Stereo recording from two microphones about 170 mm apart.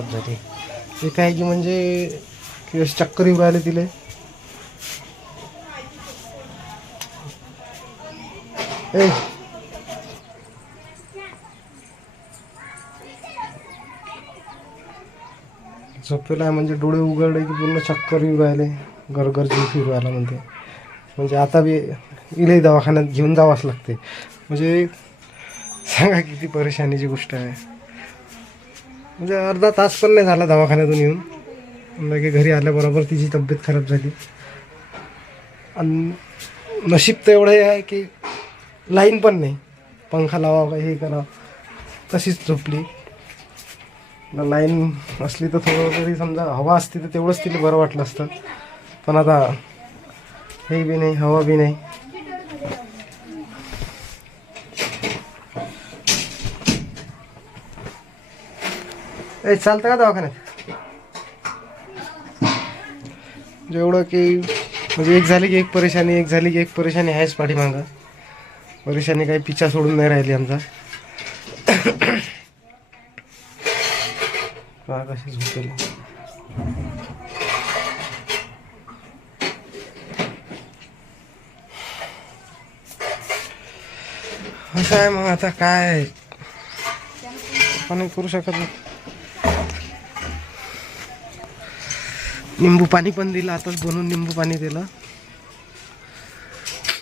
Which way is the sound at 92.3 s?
10° right (ahead or behind).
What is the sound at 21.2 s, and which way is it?
A man's voice, 5° left (ahead or behind).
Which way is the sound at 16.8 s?
15° left (ahead or behind).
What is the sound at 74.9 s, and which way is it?
Speech, 10° left (ahead or behind).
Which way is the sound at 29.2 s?
15° right (ahead or behind).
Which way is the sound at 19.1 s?
5° left (ahead or behind).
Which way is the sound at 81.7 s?
Centre (ahead or behind).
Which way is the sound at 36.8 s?
5° right (ahead or behind).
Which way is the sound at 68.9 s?
10° right (ahead or behind).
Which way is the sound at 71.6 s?
5° right (ahead or behind).